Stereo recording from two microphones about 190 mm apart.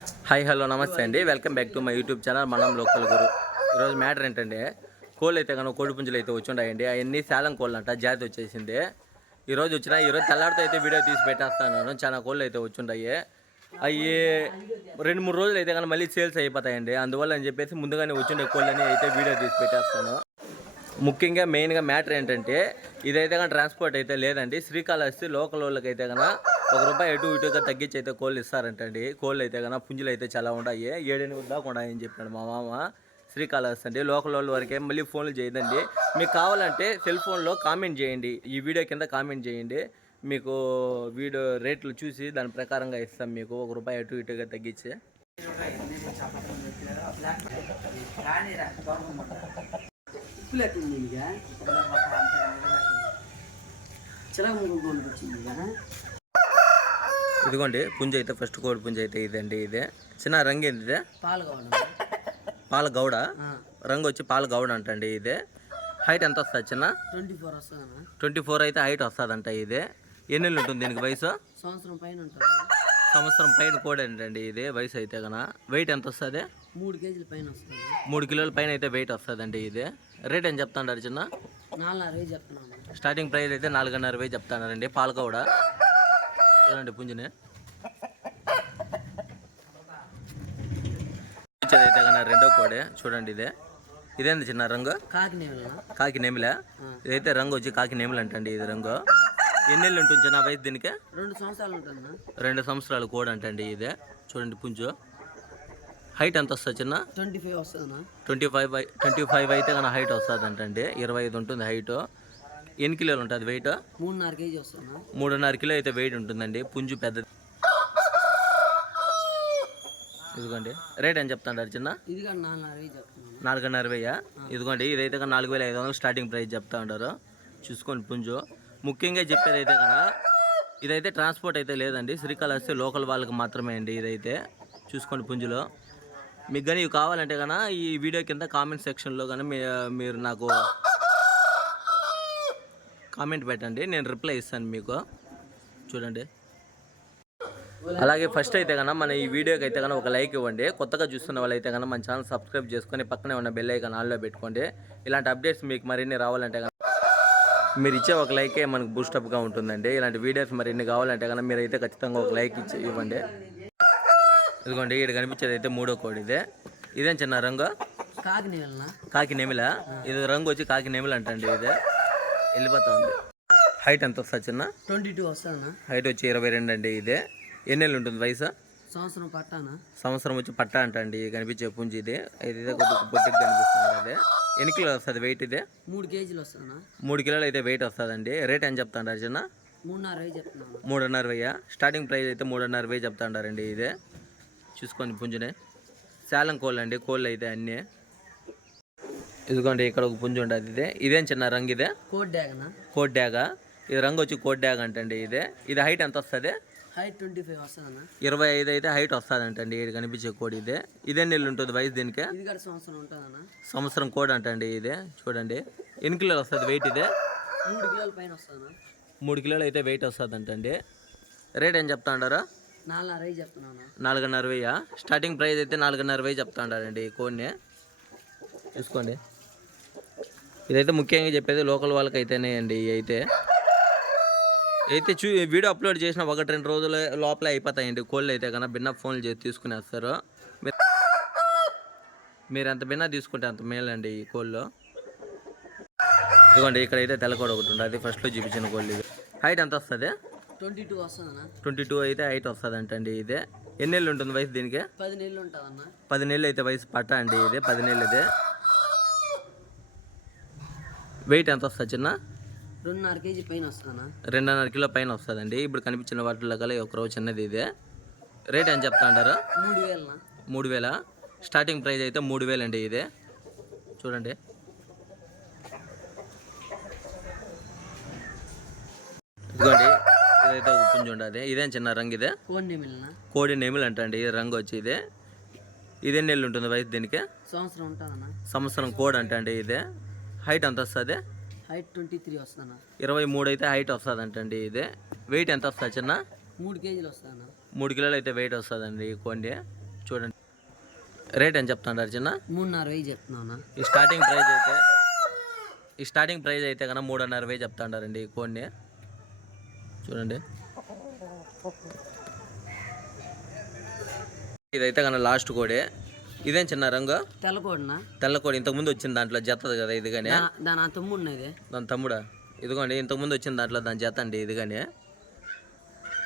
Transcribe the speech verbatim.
Hi hello నమస్తే అండి, welcome back to my YouTube channel మనం లోకల్ గురు. ఈరోజు మ్యాటర్ ఏంటంటే కోళ్ళు అయితే కనుక కోడి పుంజులు అయితే వచ్చి ఉన్నాయండి. అవన్నీ శాలం కోళ్ళు అంట, జాతి వచ్చేసింది. ఈరోజు వచ్చినా ఈరోజు తెల్లారితో అయితే వీడియో తీసి పెట్టేస్తాను. చాలా కోళ్ళు అయితే వచ్చి ఉన్నాయి. అవి రెండు మూడు రోజులు అయితే కనుక మళ్ళీ సేల్స్ అయిపోతాయండి. అందువల్ల అని చెప్పేసి ముందుగానే వచ్చిండే కోళ్ళని అయితే వీడియో తీసి పెట్టేస్తాను. ముఖ్యంగా మెయిన్గా మ్యాటర్ ఏంటంటే ఇదైతే కానీ ట్రాన్స్పోర్ట్ అయితే లేదండి. శ్రీకాళహస్తి లోకల్ వాళ్ళకి అయితే కనుక ఒక రూపాయి ఎటు ఇటుగా తగ్గించి అయితే కోళ్ళు ఇస్తారంటండి. కోళ్ళు అయితే కనుక పుంజులు అయితే చాలా ఉన్నాయి, ఏడెనిమిది దాకా ఉన్నాయని చెప్పాడు మా మామ. శ్రీకాళహస్తి అండి, లోకల్ వాళ్ళ వరకే మళ్ళీ ఫోన్లు చేయదండి. మీకు కావాలంటే సెల్ ఫోన్లో కామెంట్ చేయండి, ఈ వీడియో కింద కామెంట్ చేయండి. మీకు వీడియో రేట్లు చూసి దాని ప్రకారంగా ఇస్తాం, మీకు ఒక రూపాయి అటు ఇటుగా తగ్గించి. ఇదిగోండి పుంజ అయితే ఫస్ట్ కోడి పుంజ అయితే ఇదండి. ఇదే చిన్న రంగు ఏంది, ఇదే పాల గౌడ రంగు వచ్చి పాల గౌడ అంటండి. ఇదే హైట్ ఎంత వస్తుంది చిన్న? ట్వంటీ ఫోర్ వస్తుంది. ట్వంటీ ఫోర్ అయితే హైట్ వస్తుందంట. ఇదే ఎన్ని నెలలు ఉంటుంది దీనికి వయసు? సంవత్సరం పైన ఉంటుంది. సంవత్సరం పైన కోడి అంటండి. ఇదే వయసు అయితే కన్నా వెయిట్ ఎంత వస్తుంది? మూడు కేజీల పైన వస్తుంది. మూడు కిలోల పైన అయితే వెయిట్ వస్తుందండి. ఇదే రేట్ ఏం చెప్తాండారు చిన్న? నాలుగున్నర వేలు చెప్తున్నాను. స్టార్టింగ్ ప్రైస్ అయితే నాలుగున్నర వేలు చెప్తానండి. పాల గౌడ చూడండి పుంజుని. అయితే కన్నా రెండో కోడి చూడండి. ఇదే ఇదేంది చిన్న రంగు? కాకి నేమిల. కాకి నేమిల ఇదైతే రంగు వచ్చి కాకి నేమిల అంటండి. ఇది రంగు ఎన్ని నెలలు ఉంటుంది చిన్న వయసు దీనికి? రెండు సంవత్సరాలు ఉంటుంది. రెండు సంవత్సరాలు కోడి అంటండి. ఇదే చూడండి పుంజు. హైట్ ఎంత వస్తుంది చిన్న? ట్వంటీ ఫైవ్ వస్తుంది. ట్వంటీ ఫైవ్ ట్వంటీ ఫైవ్ అయితే కన్నా హైట్ వస్తుంది అంటండి. ఇరవై ఐదు ఉంటుంది హైట్. ఎన్ని కిలోలు ఉంటుంది వెయిట్? మూడున్నర కేజీ వస్తుంది. మూడున్నర కిలో అయితే వెయిట్ ఉంటుందండి. పుంజు పెద్దది. ఇదిగోండి రేట్ ఏం చెప్తాంటారు చిన్న? ఇది నాలుగున్నర వెయ్యి. ఇదిగోండి ఇదైతే కన్నా నాలుగు వేల ఐదు వందలు స్టార్టింగ్ ప్రైస్ చెప్తా ఉంటారు. చూసుకోండి పుంజు. ముఖ్యంగా చెప్పేది అయితే కన్నా ఇదైతే ట్రాన్స్పోర్ట్ అయితే లేదండి. శ్రీకాళహస్తి లోకల్ వాళ్ళకి మాత్రమే అండి. ఇదైతే చూసుకోండి పుంజులో. మీకు కానీ ఇవి కావాలంటే కన్నా ఈ వీడియో కింద కామెంట్ సెక్షన్లో కానీ మీరు నాకు కామెంట్ పెట్టండి, నేను రిప్లై ఇస్తాను మీకు. చూడండి. అలాగే ఫస్ట్ అయితే కన్నా మన ఈ వీడియోకి అయితే కన్నా ఒక లైక్ ఇవ్వండి. కొత్తగా చూస్తున్న వాళ్ళైతే కన్నా మన ఛానల్ సబ్స్క్రైబ్ చేసుకొని పక్కనే ఉన్న బెల్ ఐకాన్ ఆన్లో పెట్టుకోండి. ఇలాంటి అప్డేట్స్ మీకు మరిన్ని రావాలంటే కన్నా మీరు ఇచ్చే ఒక లైకే మనకు బూస్టప్గా ఉంటుందండి. ఇలాంటి వీడియోస్ మరిన్ని కావాలంటే కన్నా మీరైతే ఖచ్చితంగా ఒక లైక్ ఇచ్చి ఇవ్వండి. ఇదిగోండి ఇక్కడ కనిపించేది అయితే మూడో కోడి. ఇదే ఇదేం చిన్న రంగు? కాకి నేమిల. కాకి నేమిల ఇది రంగు వచ్చి కాకి నేమిల అంటండి. ఇదే వెళ్ళిపోతా ఉంది. హైట్ ఎంత వస్తుంది చిన్న? ట్వంటీ టూ వస్తుంది. హైట్ వచ్చి ఇరవై రెండు అండి. ఇదే ఎన్ని నెలలు ఉంటుంది వయసు? సంవత్సరం పట్టానా సంవత్సరం వచ్చి పట్టా అంటండి కనిపించే పుంజి ఇది ఇదే కొద్దిగా పొట్టికి కనిపిస్తుంది. అదే ఎన్ని కిలోలు వస్తుంది వెయిట్? ఇదే మూడు కేజీలు వస్తుందా? మూడు కిలోలు అయితే వెయిట్ వస్తుందండి. రేట్ ఏం చెప్తాను అర్జున? మూడున్నర వెయ్యి చెప్తున్నాను. మూడున్నర వెయ్యి స్టార్టింగ్ ప్రైస్ అయితే మూడున్నర వెయ్యి చెప్తాండారండి. ఇదే చూసుకోండి పుంజునే శాలం కోళ్ళు అండి. కోళ్ళు అయితే అన్నీ ఇదిగోండి. ఇక్కడ ఒక పుంజు ఉండదు. ఇదే ఇదేం చిన్న రంగు? ఇదే కోట్ డ్యాగనా? కోట్ డ్యాగా. ఇది రంగు వచ్చి కోట్ డ్యాగ్ అంటండి. ఇదే ఇది హైట్ ఎంత వస్తుంది? హైట్ ట్వంటీ ఫైవ్ వస్తుంది. ఇరవై ఐదు అయితే హైట్ వస్తుంది అంటండి ఇది కనిపించే కోడి. ఇదే ఇదే నెల్లు ఉంటుంది వయసు దీనికి? సంవత్సరం ఉంటుందన్న. సంవత్సరం కోడి అంటండి. ఇదే చూడండి ఎన్ని కిలోలు వస్తుంది వెయిట్? ఇదే మూడు కిలోల పైన వస్తుంది. మూడు కిలోలు అయితే వెయిట్ వస్తుంది అంటండి. రేట్ ఏం చెప్తా ఉండారా? నాలుగున్నర వెయ్యి చెప్తున్నాను. నాలుగున్నర వెయ్యి స్టార్టింగ్ ప్రైస్ అయితే నాలుగున్నర వెయ్యి చెప్తా ఉండారండి ఈ కోడిని. చూసుకోండి ఇదైతే ముఖ్యంగా చెప్పేది లోకల్ వాళ్ళకి అయితేనే అండి. అయితే అయితే చూ వీడియో అప్లోడ్ చేసిన ఒకటి రెండు రోజుల లోపల అయిపోతాయండి కోళ్ళు అయితే కన్నా. భిన్న ఫోన్లు చేసి తీసుకునేస్తారు. మీరు ఎంత భిన్న తీసుకుంటే అంత మేలండి ఈ కోళ్ళు. ఇదిగోండి ఇక్కడైతే తెల్లకోడ ఒకటి ఉంటుంది. అది ఫస్ట్లో చూపించిన కోళ్ళు. ఇది హైట్ ఎంత వస్తుంది? ట్వంటీ టూ వస్తుంది. ట్వంటీ టూ అయితే హైట్ వస్తుంది అంటండి. ఇదే ఎన్ని నెలలు ఉంటుంది వయసు దీనికి? పది నెలలు ఉంటుంది అన్న. పది నెలలు అయితే వయసు పట్ట అండి. ఇదే పది నెలలు. ఇదే వెయిట్ ఎంత వస్తుంది చిన్న? రెండున్నర కేజీ పైన వస్తుందా? రెండున్నర కిలో పైన వస్తుందండి. ఇప్పుడు కనిపించిన వాటిలో కల ఒక రోజు చిన్నది. ఇదే రేట్ ఏం చెప్తా అంటారా? మూడు వేల మూడు వేల స్టార్టింగ్ ప్రైస్ అయితే మూడు వేలు అండి. ఇదే చూడండి. ఇదిగోండి ఇదైతే పుంజు ఉండదు. ఇదేం చిన్న రంగు? ఇదే కోడి నెమిల్ అంటండి. ఇది రంగు వచ్చి ఇదే ఇదే నెల్లు ఉంటుంది వయసు దీనికి? సంవత్సరం ఉంటుందన్న. సంవత్సరం కోడి అంటండి. ఇదే హైట్ ఎంత వస్తుంది? హైట్ ట్వంటీ త్రీ వస్తుంది. ఇరవై మూడు అయితే హైట్ వస్తుంది అంటండి. ఇదే వెయిట్ ఎంత వస్తుంది చిన్న? మూడు కేజీలు వస్తుంది. మూడు కిలోలు అయితే వెయిట్ వస్తుందండి ఈ కోడి. చూడండి రేట్ ఏం చెప్తాంటారు చిన్న? మూడున్నర వెయ్యి చెప్తున్నాను. ఈ స్టార్టింగ్ ప్రైస్ అయితే ఈ స్టార్టింగ్ ప్రైస్ అయితే కన్నా మూడున్నర వెయ్యి చెప్తాంటారండి ఈ కోడిని. చూడండి ఇదైతే కన్నా లాస్ట్ కోడి. ఇదేం చిన్న రంగు? తెల్లకోడినా? తెల్లకోడి. ఇంతకుముందు వచ్చింది దాంట్లో జతది కదా ఇది. కానీ దాని తమ్ముడు దాని తమ్ముడా? ఇదిగోండి ఇంతకుముందు వచ్చింది దాంట్లో దాని జత అండి ఇది. కానీ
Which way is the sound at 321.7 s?
5° left (ahead or behind).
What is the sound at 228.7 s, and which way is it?
Speech, 20° right (ahead or behind).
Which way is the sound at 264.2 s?
5° left (ahead or behind).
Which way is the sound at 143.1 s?
5° left (ahead or behind).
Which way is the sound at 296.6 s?
65° left (ahead or behind).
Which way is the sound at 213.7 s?
15° left (ahead or behind).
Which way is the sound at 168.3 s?
90° left.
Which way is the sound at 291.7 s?
80° left.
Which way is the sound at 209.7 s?
15° left (ahead or behind).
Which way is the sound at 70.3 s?
10° left (ahead or behind).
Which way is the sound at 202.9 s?
5° left (ahead or behind).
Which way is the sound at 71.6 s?
85° left.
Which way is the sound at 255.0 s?
55° left (ahead or behind).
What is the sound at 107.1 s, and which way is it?
Speech, 45° left (ahead or behind).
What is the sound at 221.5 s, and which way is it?
Speech, 20° left (ahead or behind).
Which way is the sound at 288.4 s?
10° left (ahead or behind).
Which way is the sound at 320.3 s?
35° left (ahead or behind).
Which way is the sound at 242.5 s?
5° left (ahead or behind).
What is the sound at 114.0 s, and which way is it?
Speech, 45° left (ahead or behind).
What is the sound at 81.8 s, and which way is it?
Speech, 65° left (ahead or behind).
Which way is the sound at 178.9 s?
65° left (ahead or behind).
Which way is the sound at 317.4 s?
40° left (ahead or behind).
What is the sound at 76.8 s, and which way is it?
Speech, 85° left.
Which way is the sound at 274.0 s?
5° left (ahead or behind).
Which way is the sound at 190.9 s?
10° left (ahead or behind).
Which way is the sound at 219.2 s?
40° left (ahead or behind).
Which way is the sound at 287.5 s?
60° left (ahead or behind).